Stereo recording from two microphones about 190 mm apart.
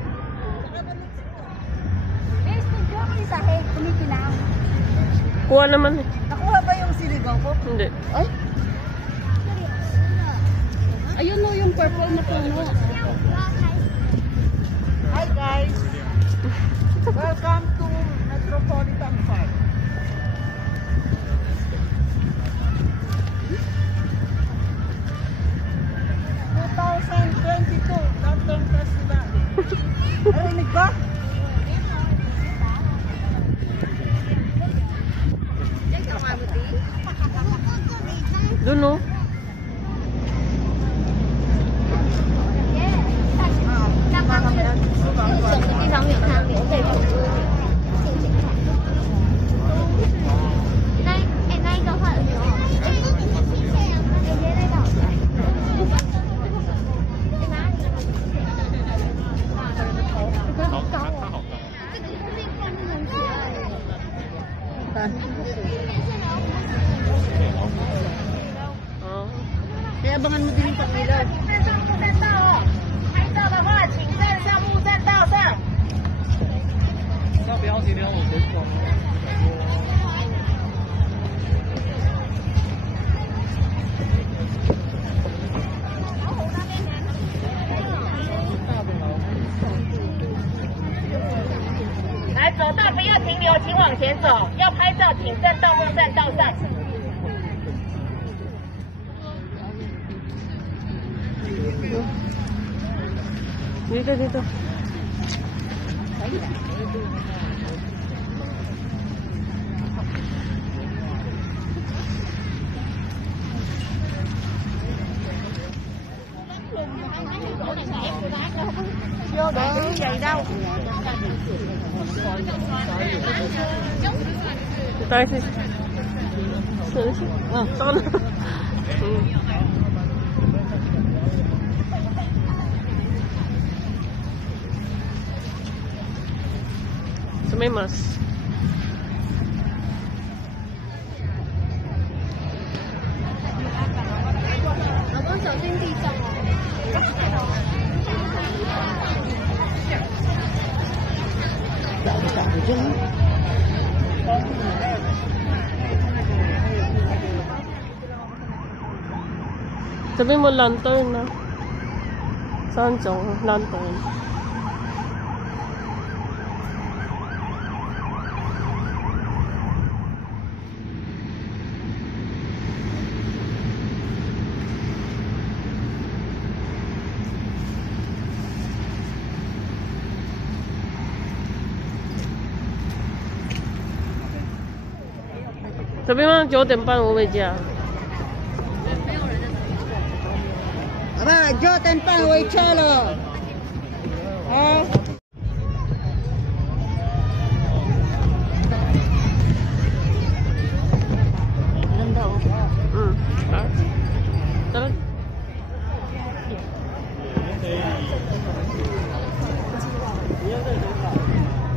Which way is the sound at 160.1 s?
20° right (ahead or behind).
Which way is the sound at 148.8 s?
25° left (ahead or behind).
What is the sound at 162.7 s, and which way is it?
Speech, 20° right (ahead or behind).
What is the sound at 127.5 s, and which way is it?
Speech, 20° right (ahead or behind).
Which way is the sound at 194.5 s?
50° left (ahead or behind).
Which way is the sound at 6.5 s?
10° right (ahead or behind).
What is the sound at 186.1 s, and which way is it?
A man's voice, 10° right (ahead or behind).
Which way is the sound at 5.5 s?
15° left (ahead or behind).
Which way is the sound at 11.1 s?
60° left (ahead or behind).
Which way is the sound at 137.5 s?
5° right (ahead or behind).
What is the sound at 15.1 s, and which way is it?
Speech, centre (ahead or behind).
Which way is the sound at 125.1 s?
10° right (ahead or behind).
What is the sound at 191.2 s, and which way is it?
Speech, 45° left (ahead or behind).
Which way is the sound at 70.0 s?
60° left (ahead or behind).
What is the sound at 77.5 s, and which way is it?
Vehicle, 60° left (ahead or behind).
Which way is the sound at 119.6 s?
20° right (ahead or behind).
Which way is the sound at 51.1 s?
Centre (ahead or behind).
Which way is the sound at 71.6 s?
55° right (ahead or behind).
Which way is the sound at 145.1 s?
60° right (ahead or behind).